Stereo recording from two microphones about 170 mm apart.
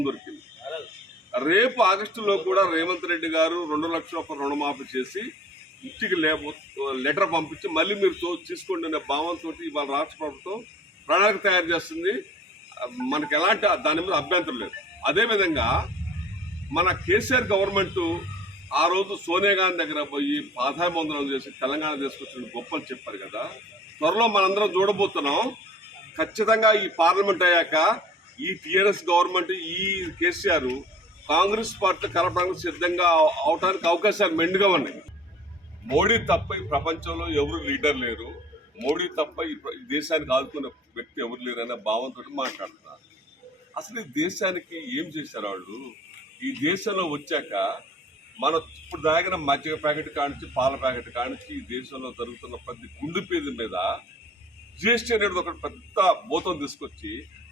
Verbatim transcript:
దొరికింది. రేపు ఆగస్టులో కూడా రేవంత్ రెడ్డి గారు రెండు లక్షల రుణమాఫీ చేసి ఇంటికి లెటర్ పంపించి మళ్ళీ మీరు తీసుకోండి అనే భావంతో ఇవాళ రాష్ట్ర ప్రభుత్వం ప్రణాళిక తయారు చేస్తుంది. మనకు ఎలాంటి దాని మీద అభ్యంతరం లేదు. అదేవిధంగా మన కేసీఆర్ గవర్నమెంట్ ఆ రోజు సోనియా గాంధీ దగ్గర పోయి పాదాభివందనం చేసి తెలంగాణ తీసుకొచ్చిన గొప్పలు చెప్పారు కదా. త్వరలో మనందరం చూడబోతున్నాం. ఖచ్చితంగా ఈ పార్లమెంట్ అయ్యాక ఈ టీఆర్ఎస్ గవర్నమెంట్ ఈ కేసీఆర్ కాంగ్రెస్ పార్టీ కలపడానికి సిద్ధంగా అవడానికి అవకాశాలు మెండుగా ఉన్నాయి. మోడీ తప్ప ఈ ప్రపంచంలో ఎవరు లీడర్ లేరు, మోడీ తప్ప ఈ దేశానికి ఆదుకున్న వ్యక్తి ఎవరు లేరు అనే భావంతో మాట్లాడుతున్నారు. అసలు ఈ దేశానికి ఏం చేశారు వాళ్ళు? ఈ దేశంలో వచ్చాక మన ఇప్పుడు దాగిన మజ్జిగ ప్యాకెట్ కానించి పాల ప్యాకెట్ కానించి ఈ దేశంలో జరుగుతున్న ప్రతి గుండు పేద మీద జిఎస్టీ అనేది ఒక పెద్ద భూతం తీసుకొచ్చి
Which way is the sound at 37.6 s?
30° right (ahead or behind).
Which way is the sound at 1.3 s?
25° right (ahead or behind).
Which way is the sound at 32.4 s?
25° right (ahead or behind).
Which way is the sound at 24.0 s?
30° right (ahead or behind).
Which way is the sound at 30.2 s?
30° right (ahead or behind).